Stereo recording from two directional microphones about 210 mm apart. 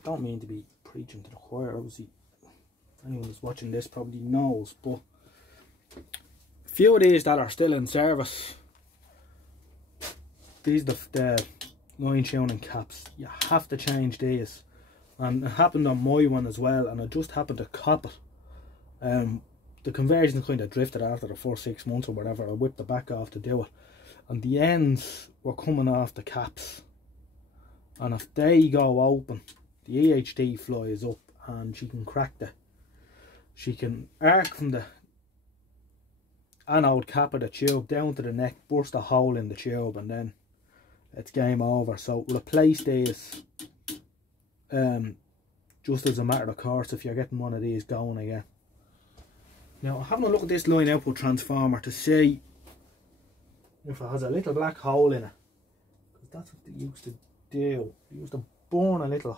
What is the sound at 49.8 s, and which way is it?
Speech, 50° left (ahead or behind).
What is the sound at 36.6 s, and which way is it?
Speech, 50° left (ahead or behind).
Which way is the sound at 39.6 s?
45° left (ahead or behind).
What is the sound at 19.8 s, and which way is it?
Speech, 45° left (ahead or behind).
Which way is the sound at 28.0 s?
50° left (ahead or behind).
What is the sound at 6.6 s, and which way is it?
Speech, 40° left (ahead or behind).